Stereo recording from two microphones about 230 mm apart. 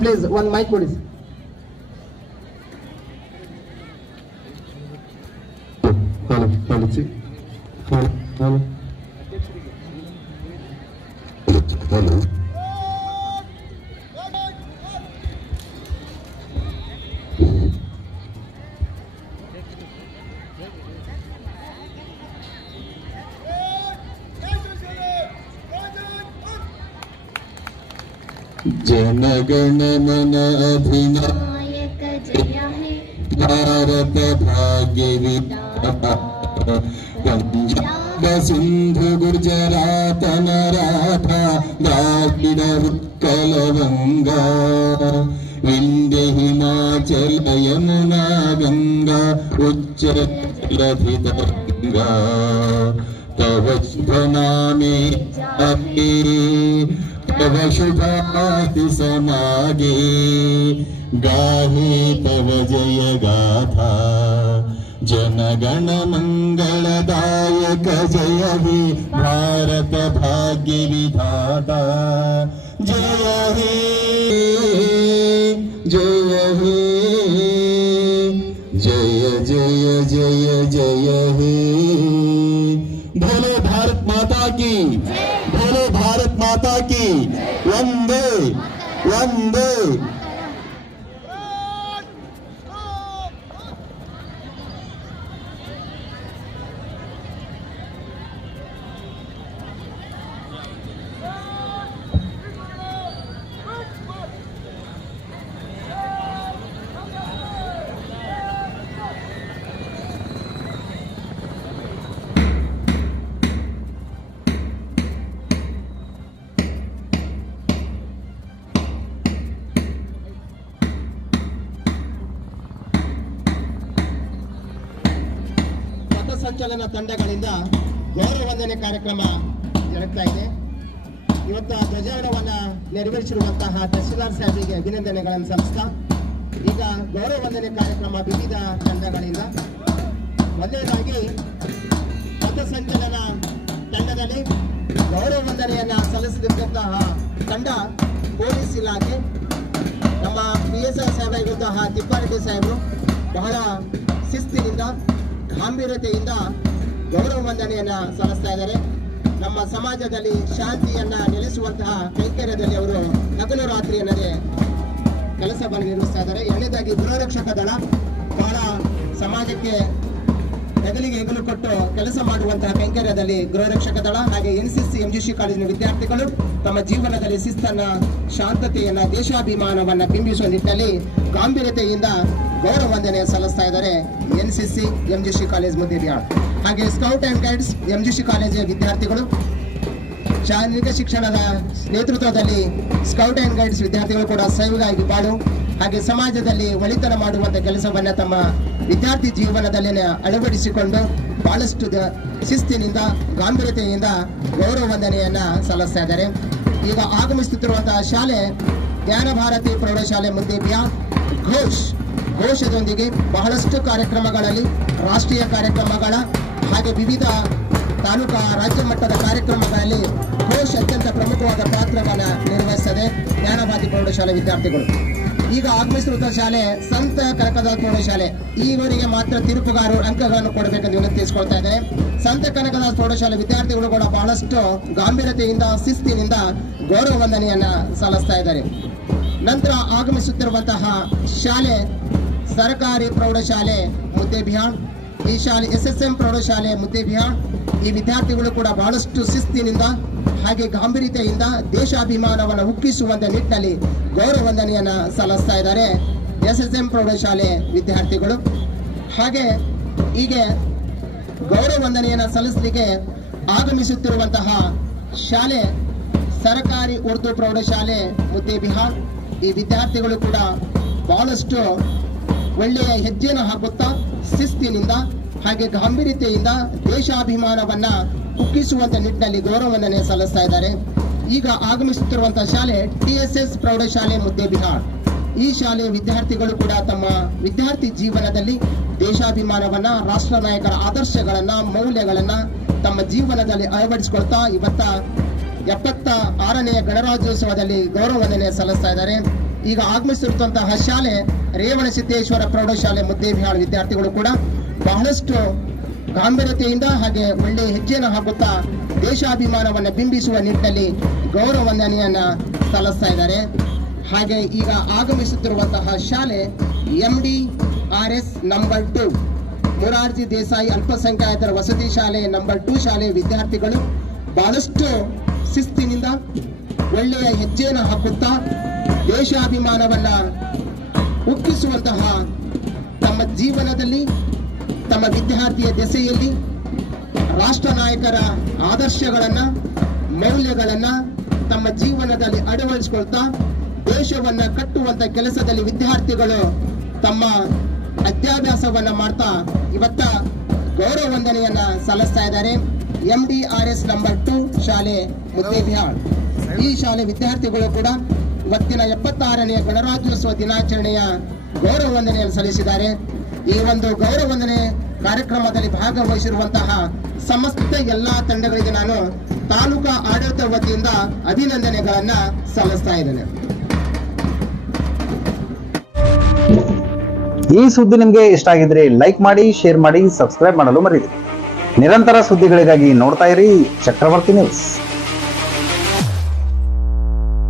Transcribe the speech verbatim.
Please ಒಂದು mic ಕೊಡಿ. जनगण मन अधिनायक जय हे भारत भाग्य विधाता पंजाब सिंधु गुजरात मराठा द्राविड़ उत्कल गंगा विंध्य हिमाचल यमुना गंगा उच्चल जलधि गंगा तव शुभ नामे जागे तव शुभाति समागे गाहे तव जय गाथा जनगण मंगलदायक जय हे भारत भाग्य विधाता जय हे जय हे जय जय जय जय हे भोले भारत माता की भोले भारत माता की वंदे वंदे. ಸಂಚಲನ ತಂಡಗಳಿಂದ ಗೌರವ ವಂದನೆ ಕಾರ್ಯಕ್ರಮ ಜರುಗ್ತಾ ಇದೆ. ಇವತ್ತು ಧ್ವಜಾರೋಹಣವನ್ನು ನೆರವೇರಿಸಿರುವಂತಹ ತಹಸೀಲ್ದಾರ್ ಸಾಹೇಬರಿಗೆ ಅಭಿನಂದನೆಗಳನ್ನು ಸಲ್ಲಿಸ್ತಾ ಈಗ ಗೌರವ ವಂದನೆ ಕಾರ್ಯಕ್ರಮ ವಿವಿಧ ತಂಡಗಳಿಂದ ಮೊದಲನೇದಾಗಿ ಪಥಸಂಚಲನ ತಂಡದಲ್ಲಿ ಗೌರವ ವಂದನೆಯನ್ನ ಸಲ್ಲಿಸಲಿರುವಂತಹ ತಂಡ ಪೊಲೀಸ್ ಇಲಾಖೆ ನಮ್ಮ ಪಿ ಎಸ್ ಐ ಸಾಹೇಬರಾಗಿರುವಂತಹ ತಿಪ್ಪಾರೆಡ್ಡಿ ಸಾಹೇಬರು ಬಹಳ ಶಿಸ್ತಿನಿಂದ ಗಾಂಭೀರ್ಯತೆಯಿಂದ ಗೌರವ ವಂದನೆಯನ್ನ ಸಲ್ಲಿಸ್ತಾ ಇದ್ದಾರೆ. ನಮ್ಮ ಸಮಾಜದಲ್ಲಿ ಶಾಂತಿಯನ್ನ ನೆಲೆಸುವಂತಹ ಕೈಂಕರ್ಯದಲ್ಲಿ ಅವರು ಹಗಲು ರಾತ್ರಿ ಅನ್ನದೇ ಕೆಲಸವನ್ನು ನಿರ್ವಹಿಸ್ತಾ ಇದ್ದಾರೆ. ಎರಡನೇದಾಗಿ ಗೃಹರಕ್ಷಕ ದಳ ಬಹಳ ಸಮಾಜಕ್ಕೆ ಹೆಗಲಿಗೆ ಹೆಗಲು ಕೊಟ್ಟು ಕೆಲಸ ಮಾಡುವಂತಹ ಕೈಂಕರ್ಯದಲ್ಲಿ ಗೃಹರಕ್ಷಕ ದಳ ಹಾಗೆ N C C M G C ಕಾಲೇಜಿನ ವಿದ್ಯಾರ್ಥಿಗಳು ತಮ್ಮ ಜೀವನದಲ್ಲಿ ಶಿಸ್ತನ್ನ ಶಾಂತತೆಯನ್ನ ದೇಶಾಭಿಮಾನವನ್ನ ಬಿಂಬಿಸುವ ನಿಟ್ಟಿನಲ್ಲಿ ಗಾಂಭೀರ್ಯತೆಯಿಂದ ಗೌರವ ವಂದನೆ ಸಲ್ಲಿಸ್ತಾ ಇದ್ದಾರೆ N C C M G C college Muddebihal ಹಾಗೆ scout and guides M G C ಕಾಲೇಜಿನ ವಿದ್ಯಾರ್ಥಿಗಳು ಶಾರೀರಿಕ ಶಿಕ್ಷಣದ ನೇತೃತ್ವದಲ್ಲಿ ಸ್ಕೌಟ್ ಅಂಡ್ ಗೈಡ್ಸ್ ವಿದ್ಯಾರ್ಥಿಗಳು ಕೂಡ ಸೈವಿಗಾಗಿ ಬಾಳು ಹಾಗೆ ಸಮಾಜದಲ್ಲಿ ಒಳಿತನ ಮಾಡುವಂತ ಕೆಲಸವನ್ನ ತಮ್ಮ ವಿದ್ಯಾರ್ಥಿ ಜೀವನದಲ್ಲಿ ಅಳವಡಿಸಿಕೊಂಡು ಬಹಳಷ್ಟು ಶಿಸ್ತಿನಿಂದ ಗಾಂಭೀರ್ಯತೆಯಿಂದ ಗೌರವ ವಂದನೆಯನ್ನ ಸಲ್ಲಿಸ್ತಾ ಇದ್ದಾರೆ. ಈಗ ಆಗಮಿಸುತ್ತಿರುವಂತಹ ಶಾಲೆ ಜ್ಞಾನ ಭಾರತಿ ಪ್ರೌಢಶಾಲೆ ಮುಂದೇಬಿಯ ಘೋಷ್ ಘೋಷದೊಂದಿಗೆ ಬಹಳಷ್ಟು ಕಾರ್ಯಕ್ರಮಗಳಲ್ಲಿ ರಾಷ್ಟ್ರೀಯ ಕಾರ್ಯಕ್ರಮಗಳ ಹಾಗೆ ವಿವಿಧ ತಾಲೂಕಾ ರಾಜ್ಯ ಮಟ್ಟದ ಕಾರ್ಯಕ್ರಮಗಳಲ್ಲಿ ಘೋಷ್ ಅತ್ಯಂತ ಪ್ರಮುಖವಾದ ಪಾತ್ರವನ್ನು ನಿರ್ವಹಿಸುತ್ತದೆ ಜ್ಞಾನ ಭಾರತಿ ಪ್ರೌಢಶಾಲೆ ವಿದ್ಯಾರ್ಥಿಗಳು. ಈಗ ಆಗಮಿಸಿರುವ ಶಾಲೆ ಸಂತ ಕನಕದಾಸ ಪ್ರೌಢಶಾಲೆ ಈವರೆಗೆ ಮಾತ್ರ ತೀರ್ಪುಗಾರರು ಅಂಕಗಳನ್ನು ಕೊಡಬೇಕೆಂದು ವಿನಂತಿಸಿಕೊಳ್ತಾ ಇದ್ದಾರೆ. ಸಂತ ಕನಕದಾಸ ಪ್ರೌಢಶಾಲೆ ವಿದ್ಯಾರ್ಥಿಗಳು ಕೂಡ ಬಹಳಷ್ಟು ಗಾಂಭೀರ್ಯತೆಯಿಂದ ಶಿಸ್ತಿನಿಂದ ಗೌರವ ವಂದನೆಯನ್ನ ಸಲ್ಲಿಸ್ತಾ ಇದ್ದಾರೆ. ನಂತರ ಆಗಮಿಸುತ್ತಿರುವಂತಹ ಶಾಲೆ ಸರ್ಕಾರಿ ಪ್ರೌಢಶಾಲೆ ಮುದ್ದೇಬಿಹಾಳ್. ಈ ಶಾಲೆ ಎಸ್ ಎಸ್ ಎಂ ಪ್ರೌಢಶಾಲೆ ಮುದ್ದೇಬಿಹಾಳ್. ಈ ವಿದ್ಯಾರ್ಥಿಗಳು ಕೂಡ ಬಹಳಷ್ಟು ಶಿಸ್ತಿನಿಂದ ಹಾಗೆ ಗಾಂಭೀರ್ಯತೆಯಿಂದ ದೇಶಾಭಿಮಾನವನ್ನು ಹುಟ್ಟಿಸುವಂತ ನಿಟ್ಟಿನಲ್ಲಿ ಗೌರವ ವಂದನೆಯನ್ನ ಸಲ್ಲಿಸ್ತಾ ಇದ್ದಾರೆ ಎಸ್ ಎಸ್ ಎಂ ಪ್ರೌಢಶಾಲೆ ವಿದ್ಯಾರ್ಥಿಗಳು. ಹಾಗೆ ಹೀಗೆ ಗೌರವ ವಂದನೆಯನ್ನ ಸಲ್ಲಿಸಲಿಕ್ಕೆ ಆಗಮಿಸುತ್ತಿರುವಂತಹ ಶಾಲೆ ಸರ್ಕಾರಿ ಉರ್ದು ಪ್ರೌಢಶಾಲೆ ಮುದ್ದೇಬಿಹಾಳ್. ಈ ವಿದ್ಯಾರ್ಥಿಗಳು ಕೂಡ ಬಹಳಷ್ಟು ಒಳ್ಳೆಯ ಹೆಜ್ಜೆಯನ್ನು ಹಾಕುತ್ತಾ ಶಿಸ್ತಿನಿಂದ ಹಾಗೆ ಗಾಂಭೀರ್ಯತೆಯಿಂದ ದೇಶಾಭಿಮಾನವನ್ನ ಕುಕ್ಕಿಸುವಂತ ನಿಟ್ಟಿನಲ್ಲಿ ಗೌರವ ವಂದನೆ ಸಲ್ಲಿಸ್ತಾ ಇದ್ದಾರೆ. ಈಗ ಆಗಮಿಸುತ್ತಿರುವಂತಹ ಶಾಲೆ ಟಿ ಎಸ್ ಎಸ್ ಪ್ರೌಢಶಾಲೆ ಮುದ್ದೇಬಿಹಾಳ್. ಈ ಶಾಲೆಯ ವಿದ್ಯಾರ್ಥಿಗಳು ಕೂಡ ತಮ್ಮ ವಿದ್ಯಾರ್ಥಿ ಜೀವನದಲ್ಲಿ ದೇಶಾಭಿಮಾನವನ್ನ ರಾಷ್ಟ್ರ ನಾಯಕರ ಆದರ್ಶಗಳನ್ನ ಮೌಲ್ಯಗಳನ್ನ ತಮ್ಮ ಜೀವನದಲ್ಲಿ ಅಳವಡಿಸಿಕೊಳ್ತಾ ಇವತ್ತ ಎಪ್ಪತ್ತ ಆರನೆಯ ಗಣರಾಜ್ಯೋತ್ಸವದಲ್ಲಿ ಗೌರವ ವಂದನೆ ಸಲ್ಲಿಸ್ತಾ ಇದ್ದಾರೆ. ಈಗ ಆಗಮಿಸಿರುವಂತಹ ಶಾಲೆ ರೇವಣಸಿದ್ದೇಶ್ವರ ಪ್ರೌಢಶಾಲೆ ಮುದ್ದೇಬಿಹಾಳ್ ವಿದ್ಯಾರ್ಥಿಗಳು ಕೂಡ ಬಹಳಷ್ಟು ಗಾಂಭೀರ್ಯತೆಯಿಂದ ಹಾಗೆ ಒಳ್ಳೆಯ ಹೆಜ್ಜೆಯನ್ನು ಹಾಕುತ್ತಾ ದೇಶಾಭಿಮಾನವನ್ನು ಬಿಂಬಿಸುವ ನಿಟ್ಟಿನಲ್ಲಿ ಗೌರವ ವಂದನೆಯನ್ನ ಸಲ್ಲಿಸ್ತಾ ಇದ್ದಾರೆ. ಹಾಗೆ ಈಗ ಆಗಮಿಸುತ್ತಿರುವಂತಹ ಶಾಲೆ M D R S number two Morarji Desai ಅಲ್ಪಸಂಖ್ಯಾತರ ವಸತಿ ಶಾಲೆ ನಂಬರ್ ಟು ಶಾಲೆಯ ವಿದ್ಯಾರ್ಥಿಗಳು ಬಹಳಷ್ಟು ಶಿಸ್ತಿನಿಂದ ಒಳ್ಳೆಯ ಹೆಜ್ಜೆಯನ್ನು ಹಾಕುತ್ತಾ ದೇಶಾಭಿಮಾನವನ್ನ ಹುಟ್ಟಿಸುವಂತಹ ತಮ್ಮ ಜೀವನದಲ್ಲಿ ತಮ್ಮ ವಿದ್ಯಾರ್ಥಿಯ ದೆಸೆಯಲ್ಲಿ ರಾಷ್ಟ್ರ ನಾಯಕರ ಆದರ್ಶಗಳನ್ನ ಮೌಲ್ಯಗಳನ್ನ ತಮ್ಮ ಜೀವನದಲ್ಲಿ ಅಳವಡಿಸಿಕೊಳ್ತಾ ದೇಶವನ್ನ ಕಟ್ಟುವಂತ ಕೆಲಸದಲ್ಲಿ ವಿದ್ಯಾರ್ಥಿಗಳು ತಮ್ಮ ಅಧ್ಯಾಭ್ಯಾಸವನ್ನ ಮಾಡ್ತಾ ಇವತ್ತ ಗೌರವ ವಂದನೆಯನ್ನ ಸಲ್ಲಿಸ್ತಾ ಇದ್ದಾರೆ. M D R S number two ಶಾಲೆ ಮುದ್ದೇಬಿಹಾಳ್. ಈ ಶಾಲೆ ವಿದ್ಯಾರ್ಥಿಗಳು ಕೂಡ ಇವತ್ತಿನ ಎಪ್ಪತ್ತಾರನೆಯ ಗಣರಾಜ್ಯೋತ್ಸವ ದಿನಾಚರಣೆಯ ಗೌರವ ವಂದನೆಯನ್ನು ಸಲ್ಲಿಸಿದ್ದಾರೆ. ಈ ಒಂದು ಗೌರವ ವಂದನೆ ಕಾರ್ಯಕ್ರಮದಲ್ಲಿ ಭಾಗವಹಿಸಿರುವಂತಹ ಸಮಸ್ತ ಎಲ್ಲಾ ತಂಡಗಳಿಗೆ ನಾನು ತಾಲೂಕಾ ಆಡಳಿತ ವತಿಯಿಂದ ಅಭಿನಂದನೆಗಳನ್ನ ಸಲ್ಲಿಸ್ತಾ ಇದ್ದೇನೆ. ಈ ಸುದ್ದಿ ನಿಮಗೆ ಇಷ್ಟ ಆಗಿದ್ರೆ ಲೈಕ್ ಮಾಡಿ, ಶೇರ್ ಮಾಡಿ, ಸಬ್ಸ್ಕ್ರೈಬ್ ಮಾಡಲು ಮರೆಯದಿರಿ. ನಿರಂತರ ಸುದ್ದಿಗಳಿಗಾಗಿ ನೋಡ್ತಾ ಇರಿ ಚಕ್ರವರ್ತಿ ನ್ಯೂಸ್.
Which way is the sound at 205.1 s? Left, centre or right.
Left.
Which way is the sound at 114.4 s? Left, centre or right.
Left.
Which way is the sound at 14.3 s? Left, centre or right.
Right.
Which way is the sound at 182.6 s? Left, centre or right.
Left.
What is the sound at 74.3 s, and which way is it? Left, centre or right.
Music, right.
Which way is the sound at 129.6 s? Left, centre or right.
Left.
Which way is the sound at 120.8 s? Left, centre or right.
Left.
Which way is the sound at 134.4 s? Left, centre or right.
Centre.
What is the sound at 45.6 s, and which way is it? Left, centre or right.
Mantra, left.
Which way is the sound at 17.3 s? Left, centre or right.
Left.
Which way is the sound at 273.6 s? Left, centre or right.
Left.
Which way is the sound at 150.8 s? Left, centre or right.
Left.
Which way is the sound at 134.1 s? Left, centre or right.
Left.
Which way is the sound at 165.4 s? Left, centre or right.
Left.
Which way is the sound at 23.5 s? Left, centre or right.
Right.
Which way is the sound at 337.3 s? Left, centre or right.
Left.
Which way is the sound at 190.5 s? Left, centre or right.
Left.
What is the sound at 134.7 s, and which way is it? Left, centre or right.
Music, left.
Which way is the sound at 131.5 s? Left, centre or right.
Left.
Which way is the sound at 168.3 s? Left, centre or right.
Left.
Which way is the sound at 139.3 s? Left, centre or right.
Centre.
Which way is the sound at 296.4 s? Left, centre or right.
Left.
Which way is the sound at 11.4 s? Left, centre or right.
Centre.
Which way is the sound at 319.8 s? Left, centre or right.
Left.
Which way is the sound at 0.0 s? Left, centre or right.
Centre.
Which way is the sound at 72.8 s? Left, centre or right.
Centre.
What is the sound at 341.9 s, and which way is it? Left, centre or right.
Music, left.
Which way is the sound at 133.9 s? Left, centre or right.
Left.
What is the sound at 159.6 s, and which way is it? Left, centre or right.
Speech, left.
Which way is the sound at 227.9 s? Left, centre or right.
Left.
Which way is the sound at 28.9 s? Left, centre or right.
Left.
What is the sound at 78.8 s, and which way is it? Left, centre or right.
Mantra, right.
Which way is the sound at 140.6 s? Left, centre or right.
Left.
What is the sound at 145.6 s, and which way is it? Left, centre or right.
Speech, left.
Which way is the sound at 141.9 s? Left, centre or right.
Centre.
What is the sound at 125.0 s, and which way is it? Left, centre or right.
Basketball bounce, left.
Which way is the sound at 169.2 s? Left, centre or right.
Left.